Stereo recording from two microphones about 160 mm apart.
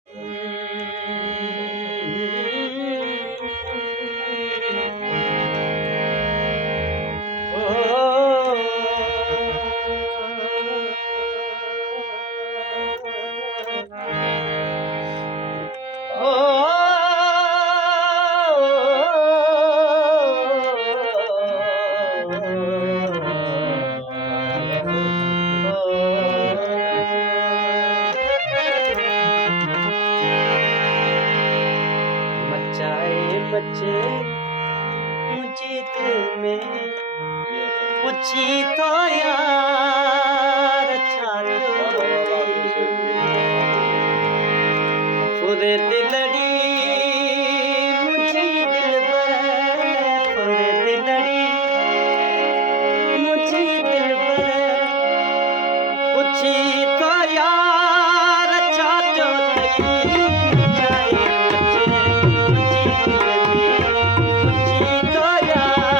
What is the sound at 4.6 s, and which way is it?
Music, 50° right (ahead or behind).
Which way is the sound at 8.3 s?
45° right (ahead or behind).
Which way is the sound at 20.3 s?
35° right (ahead or behind).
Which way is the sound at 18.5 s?
40° right (ahead or behind).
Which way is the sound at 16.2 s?
Centre (ahead or behind).